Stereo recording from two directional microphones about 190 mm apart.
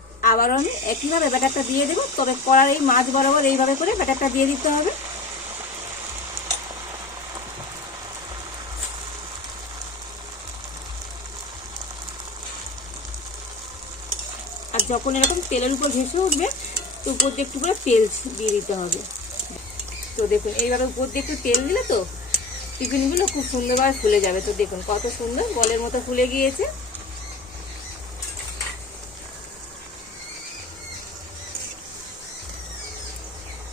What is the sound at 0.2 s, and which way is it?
A woman's voice, 45° left (ahead or behind).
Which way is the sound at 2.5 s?
40° left (ahead or behind).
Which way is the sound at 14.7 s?
35° left (ahead or behind).